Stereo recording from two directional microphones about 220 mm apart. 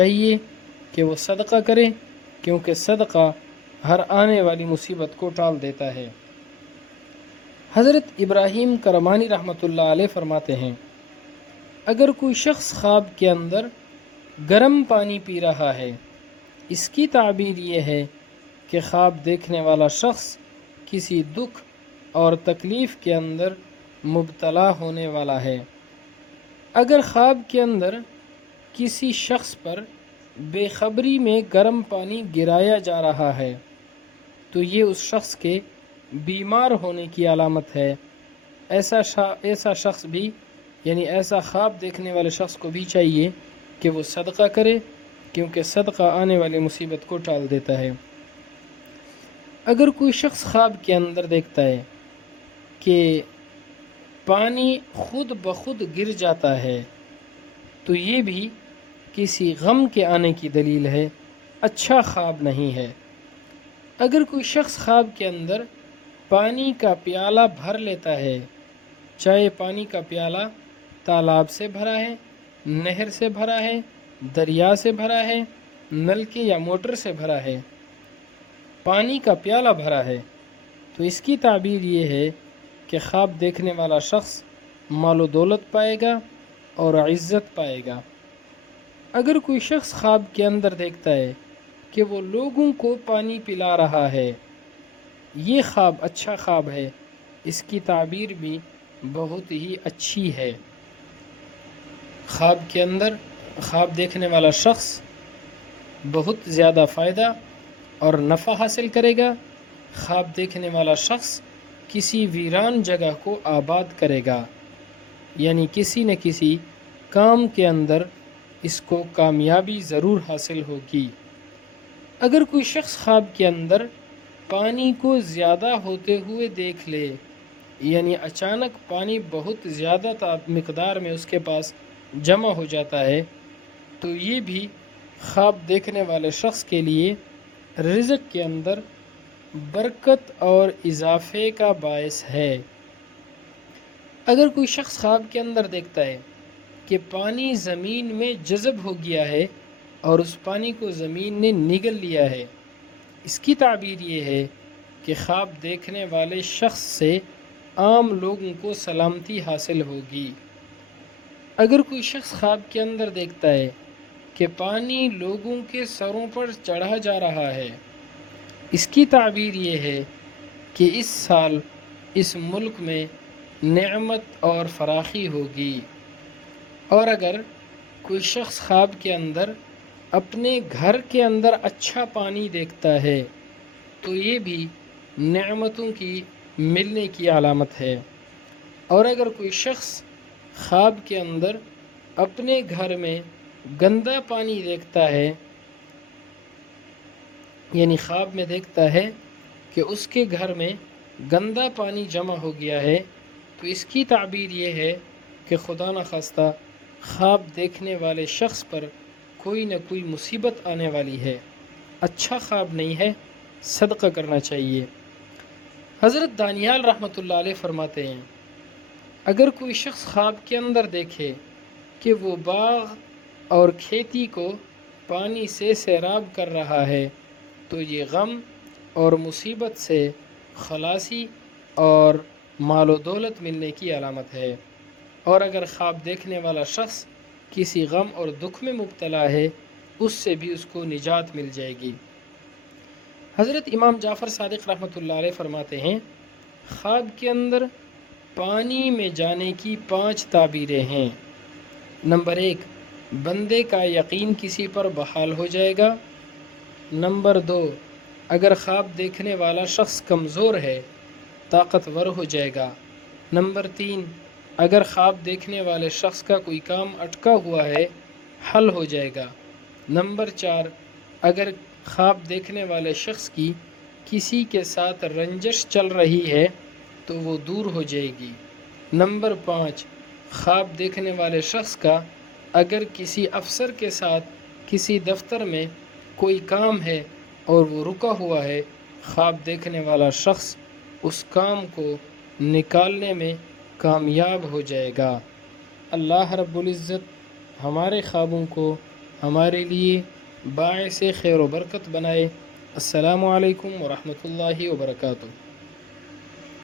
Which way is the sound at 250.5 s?
90° left.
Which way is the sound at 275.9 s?
90° left.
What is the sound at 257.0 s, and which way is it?
A man's voice, 25° left (ahead or behind).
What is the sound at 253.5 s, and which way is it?
Speech, 90° left.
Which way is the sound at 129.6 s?
35° left (ahead or behind).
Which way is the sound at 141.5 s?
30° left (ahead or behind).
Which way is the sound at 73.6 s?
30° left (ahead or behind).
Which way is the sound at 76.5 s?
30° left (ahead or behind).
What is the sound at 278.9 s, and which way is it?
Speech, 40° left (ahead or behind).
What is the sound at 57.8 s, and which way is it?
Speech, 80° left.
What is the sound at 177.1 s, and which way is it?
Speech, 90° left.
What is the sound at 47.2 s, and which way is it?
Speech, 30° left (ahead or behind).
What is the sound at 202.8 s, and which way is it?
Speech, 90° left.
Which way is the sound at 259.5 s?
40° left (ahead or behind).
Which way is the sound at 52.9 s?
80° left.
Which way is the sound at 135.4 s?
30° left (ahead or behind).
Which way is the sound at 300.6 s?
35° left (ahead or behind).